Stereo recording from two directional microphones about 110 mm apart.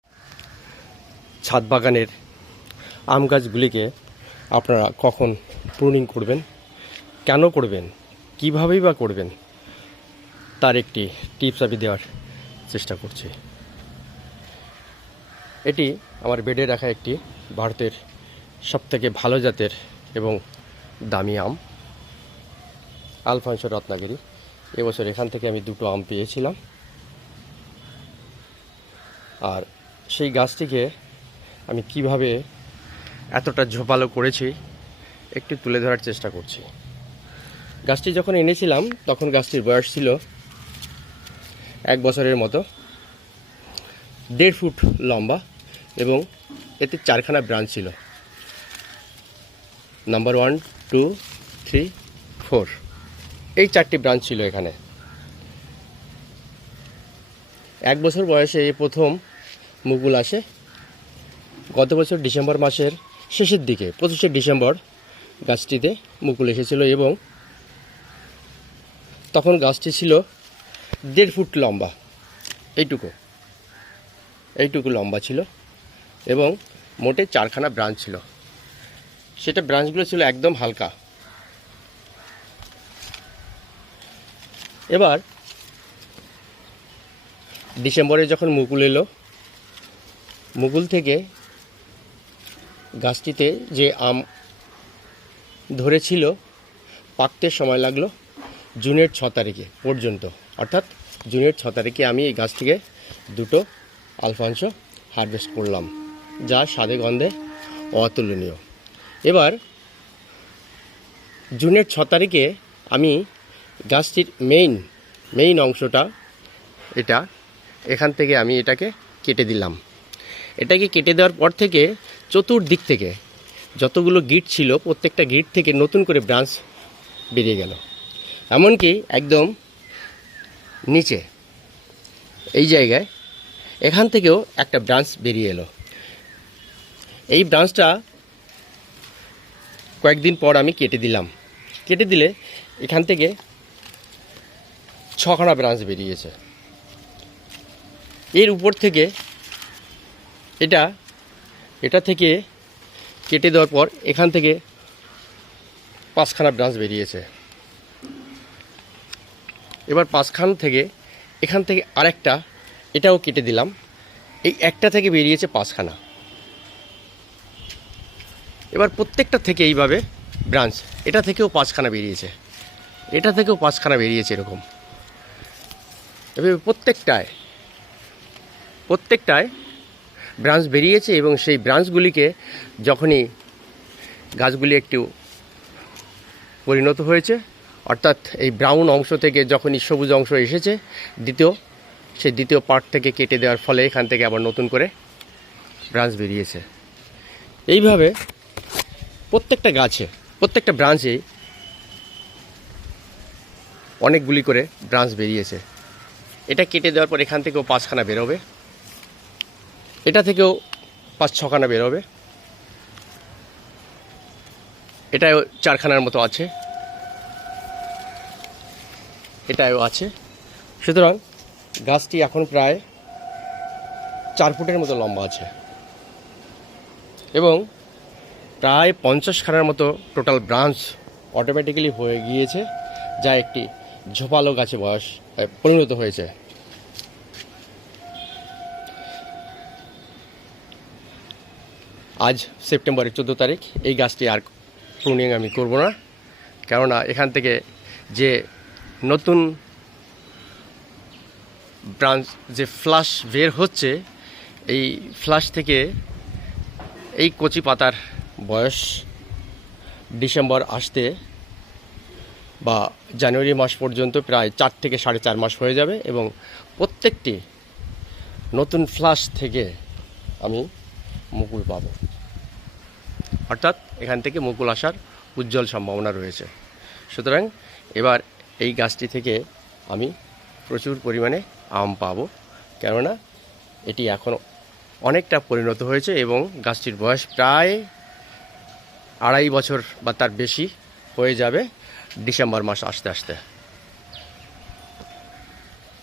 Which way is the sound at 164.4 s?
25° left (ahead or behind).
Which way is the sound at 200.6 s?
35° left (ahead or behind).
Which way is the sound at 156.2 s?
50° left (ahead or behind).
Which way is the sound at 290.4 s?
45° left (ahead or behind).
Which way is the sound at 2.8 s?
45° left (ahead or behind).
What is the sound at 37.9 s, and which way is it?
Speech, 60° left (ahead or behind).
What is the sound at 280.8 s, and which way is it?
Speech, 30° left (ahead or behind).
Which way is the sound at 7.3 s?
50° left (ahead or behind).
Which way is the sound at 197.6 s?
65° left (ahead or behind).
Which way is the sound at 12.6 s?
45° left (ahead or behind).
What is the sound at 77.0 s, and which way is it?
Speech, 60° left (ahead or behind).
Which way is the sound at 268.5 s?
40° left (ahead or behind).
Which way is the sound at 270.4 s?
75° left (ahead or behind).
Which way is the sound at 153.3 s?
45° left (ahead or behind).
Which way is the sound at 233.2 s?
80° left.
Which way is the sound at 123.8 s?
75° left (ahead or behind).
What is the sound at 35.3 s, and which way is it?
Speech, 25° left (ahead or behind).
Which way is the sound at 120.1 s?
60° left (ahead or behind).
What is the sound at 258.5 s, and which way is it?
Speech, 55° left (ahead or behind).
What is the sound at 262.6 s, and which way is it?
Speech, 60° left (ahead or behind).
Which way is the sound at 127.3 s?
60° left (ahead or behind).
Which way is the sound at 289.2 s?
30° left (ahead or behind).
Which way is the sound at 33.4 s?
25° left (ahead or behind).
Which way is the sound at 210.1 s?
40° left (ahead or behind).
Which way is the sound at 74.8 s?
85° left.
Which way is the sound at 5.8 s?
80° left.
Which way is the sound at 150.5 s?
50° left (ahead or behind).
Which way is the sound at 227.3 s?
50° left (ahead or behind).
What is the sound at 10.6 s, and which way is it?
Speech, 55° left (ahead or behind).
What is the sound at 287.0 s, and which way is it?
Speech, 30° left (ahead or behind).